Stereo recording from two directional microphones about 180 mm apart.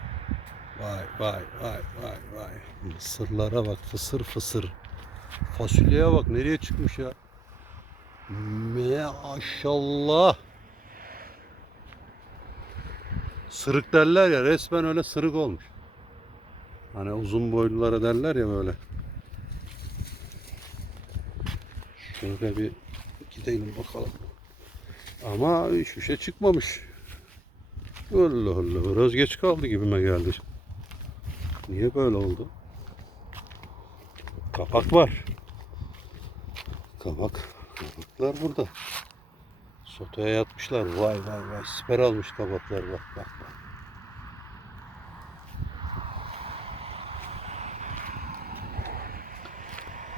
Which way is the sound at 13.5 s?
Centre (ahead or behind).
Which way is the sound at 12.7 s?
60° right (ahead or behind).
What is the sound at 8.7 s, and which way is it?
Speech, centre (ahead or behind).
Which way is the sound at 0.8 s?
Centre (ahead or behind).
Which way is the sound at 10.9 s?
55° right (ahead or behind).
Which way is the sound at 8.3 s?
20° right (ahead or behind).